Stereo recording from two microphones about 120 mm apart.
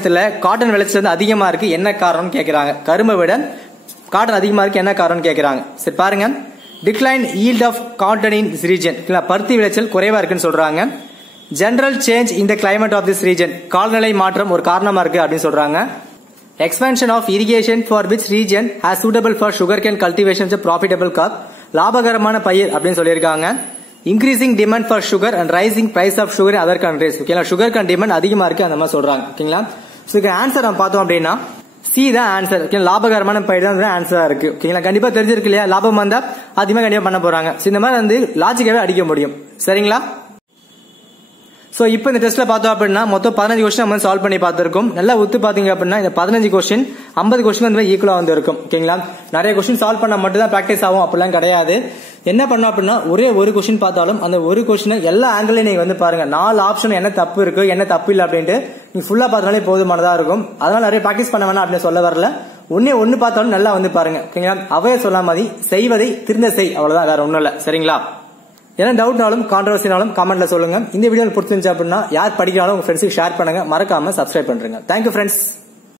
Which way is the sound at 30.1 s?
25° left (ahead or behind).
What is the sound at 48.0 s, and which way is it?
Speech, 20° left (ahead or behind).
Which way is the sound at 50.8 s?
20° left (ahead or behind).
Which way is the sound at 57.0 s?
20° left (ahead or behind).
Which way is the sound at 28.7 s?
50° left (ahead or behind).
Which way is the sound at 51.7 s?
65° left (ahead or behind).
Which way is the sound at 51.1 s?
35° left (ahead or behind).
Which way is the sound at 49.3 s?
20° left (ahead or behind).